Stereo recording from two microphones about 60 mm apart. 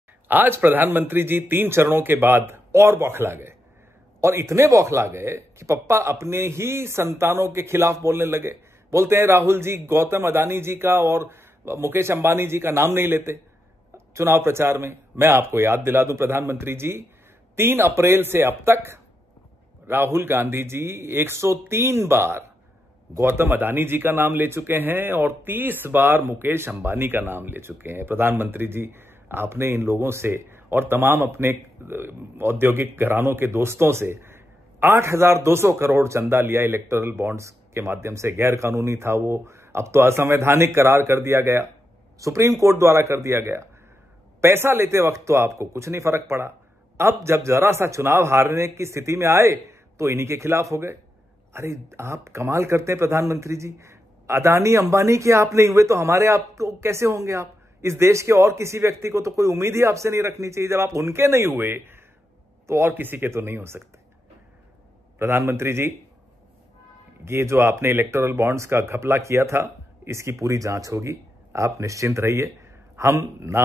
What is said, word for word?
आज प्रधानमंत्री जी तीन चरणों के बाद और बौखला गए और इतने बौखला गए कि पप्पा अपने ही संतानों के खिलाफ बोलने लगे। बोलते हैं राहुल जी गौतम अडानी जी का और मुकेश अंबानी जी का नाम नहीं लेते चुनाव प्रचार में। मैं आपको याद दिला दूं प्रधानमंत्री जी, तीन अप्रैल से अब तक राहुल गांधी जी एक सौ तीन बार गौतम अडानी जी का नाम ले चुके हैं और तीस बार मुकेश अंबानी का नाम ले चुके हैं। प्रधानमंत्री जी, आपने इन लोगों से और तमाम अपने औद्योगिक घरानों के दोस्तों से आठ हज़ार दो सौ करोड़ चंदा लिया इलेक्टोरल बॉन्ड्स के माध्यम से। गैर कानूनी था वो, अब तो असंवैधानिक करार कर दिया गया, सुप्रीम कोर्ट द्वारा कर दिया गया। पैसा लेते वक्त तो आपको कुछ नहीं फर्क पड़ा, अब जब जरा सा चुनाव हारने की स्थिति में आए तो इन्हीं के खिलाफ हो गए। अरे आप कमाल करते हैं प्रधानमंत्री जी, अडानी अंबानी के आप नहीं हुए तो हमारे आप तो कैसे होंगे आप? इस देश के और किसी व्यक्ति को तो कोई उम्मीद ही आपसे नहीं रखनी चाहिए। जब आप उनके नहीं हुए तो और किसी के तो नहीं हो सकते। प्रधानमंत्री जी, ये जो आपने इलेक्टोरल बॉन्ड्स का घपला किया था, इसकी पूरी जांच होगी, आप निश्चिंत रहिए। हम ना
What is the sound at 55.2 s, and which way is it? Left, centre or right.
A man's voice, right.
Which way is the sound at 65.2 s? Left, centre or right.
Right.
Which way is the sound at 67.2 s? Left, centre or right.
Right.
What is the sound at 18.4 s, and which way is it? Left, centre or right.
A man's voice, right.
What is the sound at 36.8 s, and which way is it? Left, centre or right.
Speech, right.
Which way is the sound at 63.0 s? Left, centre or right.
Right.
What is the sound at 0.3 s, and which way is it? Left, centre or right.
A man's voice, right.